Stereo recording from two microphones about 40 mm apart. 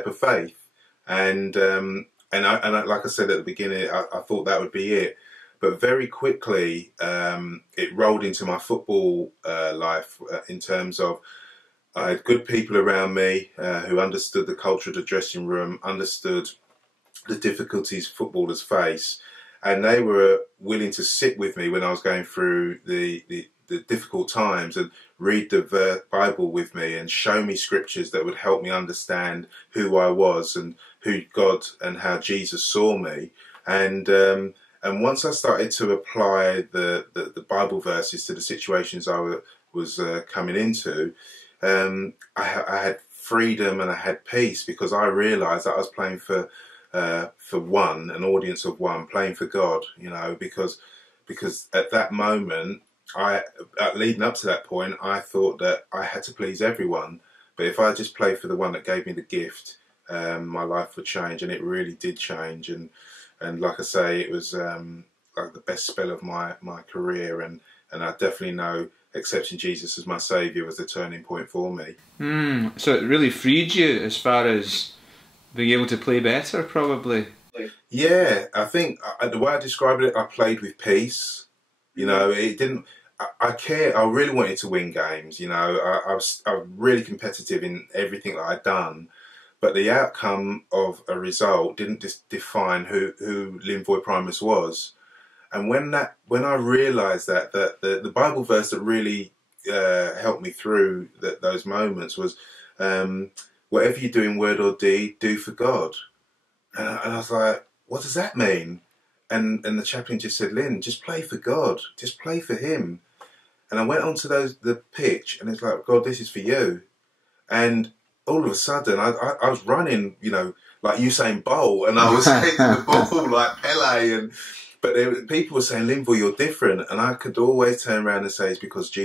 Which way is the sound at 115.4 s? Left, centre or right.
Left.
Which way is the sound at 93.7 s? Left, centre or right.
Left.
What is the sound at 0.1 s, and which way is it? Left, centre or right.
Speech, left.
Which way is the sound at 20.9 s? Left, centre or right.
Left.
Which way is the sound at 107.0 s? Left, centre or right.
Left.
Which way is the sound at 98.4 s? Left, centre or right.
Left.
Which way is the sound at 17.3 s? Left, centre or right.
Left.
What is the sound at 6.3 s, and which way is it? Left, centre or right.
Speech, right.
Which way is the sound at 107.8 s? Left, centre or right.
Left.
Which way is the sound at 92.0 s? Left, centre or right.
Left.